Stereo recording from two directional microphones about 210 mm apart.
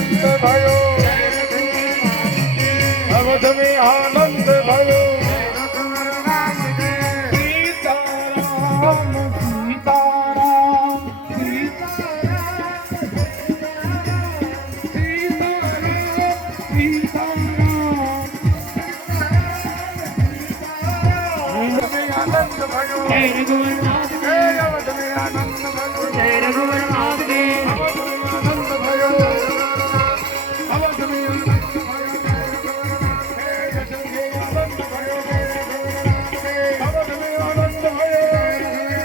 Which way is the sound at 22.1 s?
30° right (ahead or behind).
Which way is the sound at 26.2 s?
15° right (ahead or behind).